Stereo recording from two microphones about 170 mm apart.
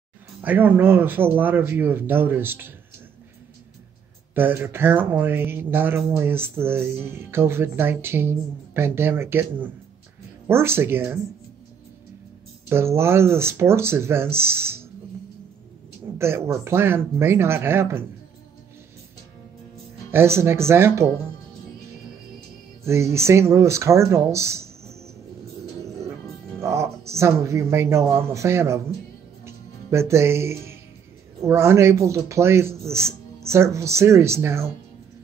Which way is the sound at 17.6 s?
15° right (ahead or behind).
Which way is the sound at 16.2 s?
15° right (ahead or behind).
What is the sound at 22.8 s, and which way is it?
Speech, 15° right (ahead or behind).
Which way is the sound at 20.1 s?
15° right (ahead or behind).